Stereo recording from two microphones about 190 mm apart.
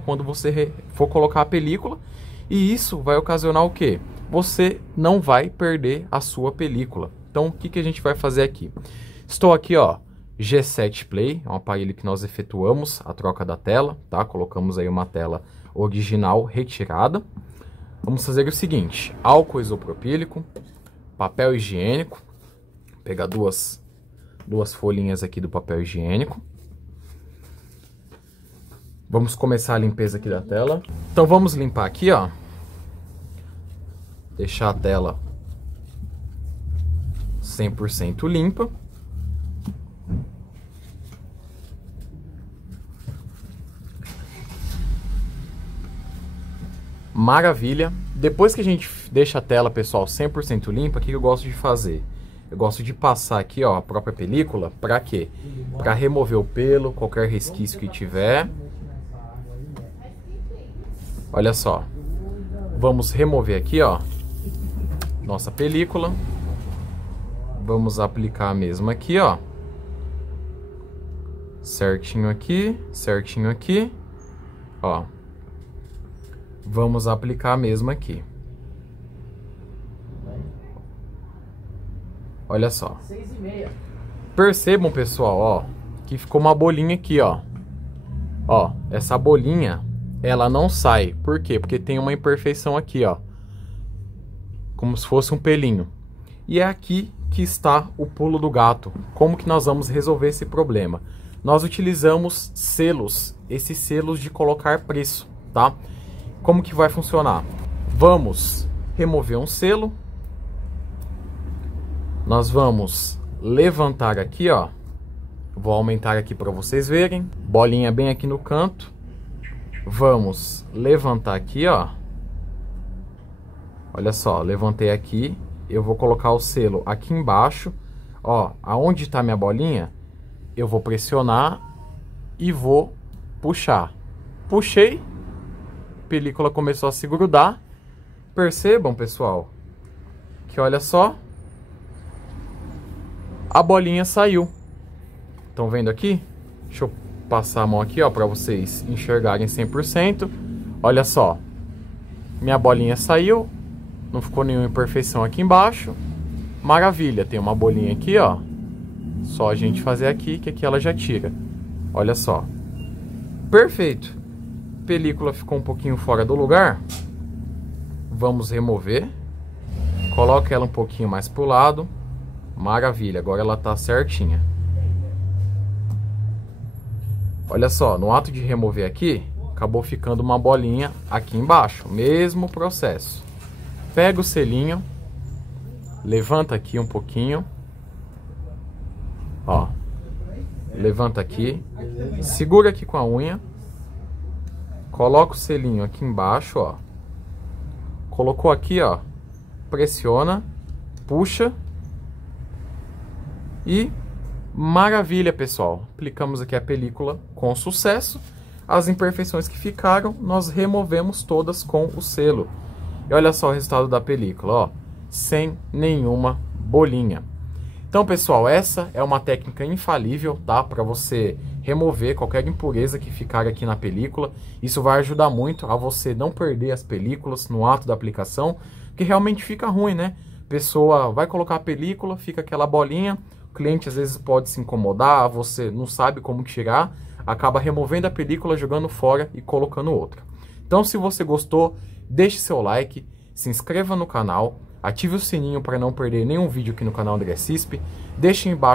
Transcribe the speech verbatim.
quando você for colocar a película. E isso vai ocasionar o quê? Você não vai perder a sua película. Então, o que, que a gente vai fazer aqui? Estou aqui, ó, G sete Play, é um aparelho que nós efetuamos a troca da tela, tá? Colocamos aí uma tela original retirada. Vamos fazer o seguinte: álcool isopropílico, papel higiênico, vou pegar duas, duas folhinhas aqui do papel higiênico. Vamos começar a limpeza aqui da tela. Então vamos limpar aqui, ó. Deixar a tela cem por cento limpa. Maravilha. Depois que a gente deixa a tela, pessoal, cem por cento limpa, o que eu gosto de fazer? Eu gosto de passar aqui, ó, a própria película. Pra quê? Pra remover o pelo, qualquer resquício que tiver. Olha só. Vamos remover aqui, ó, nossa película. Vamos aplicar a mesma aqui, ó. Certinho aqui, certinho aqui. Ó. Vamos aplicar a mesma aqui. Olha só. Percebam, pessoal, ó, que ficou uma bolinha aqui, ó. Ó, essa bolinha, ela não sai. Por quê? Porque tem uma imperfeição aqui, ó. Como se fosse um pelinho. E é aqui que está o pulo do gato. Como que nós vamos resolver esse problema? Nós utilizamos selos, esses selos de colocar preço, tá? Como que vai funcionar? Vamos remover um selo. Nós vamos levantar aqui, ó. Vou aumentar aqui para vocês verem. Bolinha bem aqui no canto. Vamos levantar aqui, ó. Olha só, levantei aqui. Eu vou colocar o selo aqui embaixo. Ó, aonde está minha bolinha, eu vou pressionar e vou puxar. Puxei. A película começou a se grudar. Percebam, pessoal, que olha só, a bolinha saiu. Estão vendo aqui? Deixa eu passar a mão aqui, ó, para vocês enxergarem cem por cento. Olha só, minha bolinha saiu. Não ficou nenhuma imperfeição aqui embaixo. Maravilha, tem uma bolinha aqui, ó. Só a gente fazer aqui, que aqui ela já tira. Olha só. Perfeito. A película ficou um pouquinho fora do lugar. Vamos remover. Coloca ela um pouquinho mais pro lado. Maravilha, agora ela tá certinha. Olha só, no ato de remover aqui, acabou ficando uma bolinha aqui embaixo. Mesmo processo. Pega o selinho, levanta aqui um pouquinho, ó, levanta aqui, segura aqui com a unha, coloca o selinho aqui embaixo, ó, colocou aqui, ó, pressiona, puxa e maravilha, pessoal, aplicamos aqui a película com sucesso. As imperfeições que ficaram, nós removemos todas com o selo. E olha só o resultado da película, ó, sem nenhuma bolinha. Então, pessoal, essa é uma técnica infalível, tá? Para você remover qualquer impureza que ficar aqui na película. Isso vai ajudar muito a você não perder as películas no ato da aplicação, porque realmente fica ruim, né? A pessoa vai colocar a película, fica aquela bolinha, o cliente às vezes pode se incomodar, você não sabe como tirar, acaba removendo a película, jogando fora e colocando outra. Então, se você gostou, deixe seu like, se inscreva no canal, ative o sininho para não perder nenhum vídeo aqui no canal André Cispe, deixe embaixo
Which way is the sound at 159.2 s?
10° left (ahead or behind).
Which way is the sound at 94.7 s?
5° left (ahead or behind).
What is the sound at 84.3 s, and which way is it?
Speech, 5° left (ahead or behind).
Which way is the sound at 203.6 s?
10° left (ahead or behind).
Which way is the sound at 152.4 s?
10° left (ahead or behind).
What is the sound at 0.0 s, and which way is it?
Speech, centre (ahead or behind).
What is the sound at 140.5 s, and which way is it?
Speech, 10° left (ahead or behind).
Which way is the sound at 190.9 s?
10° left (ahead or behind).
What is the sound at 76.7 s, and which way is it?
Speech, 10° left (ahead or behind).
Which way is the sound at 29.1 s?
15° left (ahead or behind).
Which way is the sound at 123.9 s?
10° left (ahead or behind).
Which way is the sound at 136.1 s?
5° left (ahead or behind).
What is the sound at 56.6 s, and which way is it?
Speech, 15° left (ahead or behind).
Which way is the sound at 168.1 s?
5° left (ahead or behind).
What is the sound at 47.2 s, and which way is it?
Speech, 10° left (ahead or behind).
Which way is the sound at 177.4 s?
10° left (ahead or behind).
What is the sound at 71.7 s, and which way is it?
Speech, 5° left (ahead or behind).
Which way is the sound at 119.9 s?
10° left (ahead or behind).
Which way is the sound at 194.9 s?
10° left (ahead or behind).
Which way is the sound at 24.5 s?
20° left (ahead or behind).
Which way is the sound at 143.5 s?
10° left (ahead or behind).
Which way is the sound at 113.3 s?
5° left (ahead or behind).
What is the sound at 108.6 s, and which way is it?
Speech, 15° left (ahead or behind).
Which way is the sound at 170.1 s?
5° left (ahead or behind).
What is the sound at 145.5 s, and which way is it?
Speech, 5° left (ahead or behind).